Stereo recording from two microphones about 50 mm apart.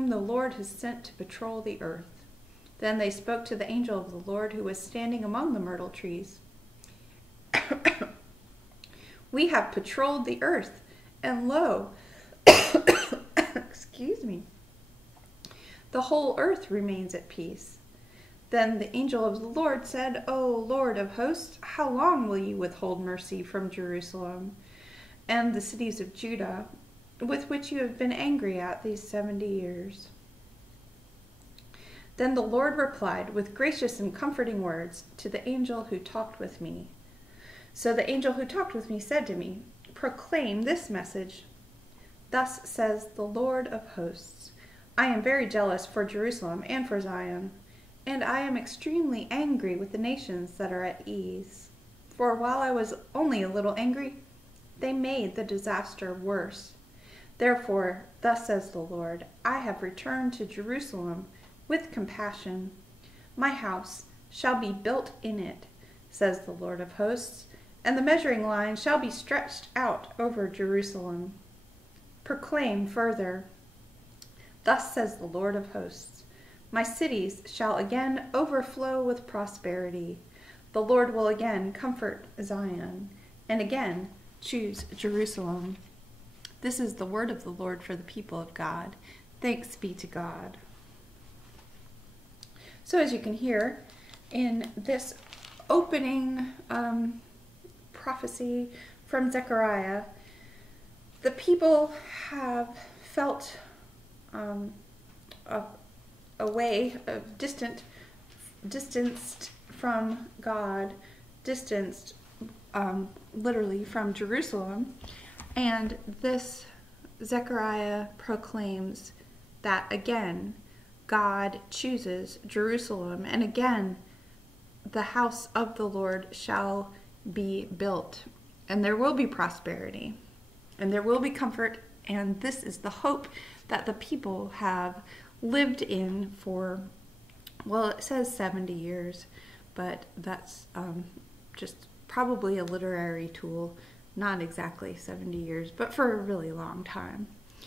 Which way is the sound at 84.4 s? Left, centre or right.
Centre.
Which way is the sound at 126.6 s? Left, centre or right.
Centre.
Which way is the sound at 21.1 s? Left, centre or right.
Centre.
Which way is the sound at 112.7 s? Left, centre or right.
Centre.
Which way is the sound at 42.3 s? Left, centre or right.
Centre.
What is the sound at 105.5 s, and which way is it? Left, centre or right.
Speech, centre.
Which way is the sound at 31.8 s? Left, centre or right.
Centre.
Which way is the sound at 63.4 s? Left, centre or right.
Centre.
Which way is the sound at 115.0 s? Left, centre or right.
Left.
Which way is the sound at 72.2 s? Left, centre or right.
Centre.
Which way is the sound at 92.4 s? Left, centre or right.
Centre.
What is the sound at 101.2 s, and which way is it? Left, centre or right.
Speech, centre.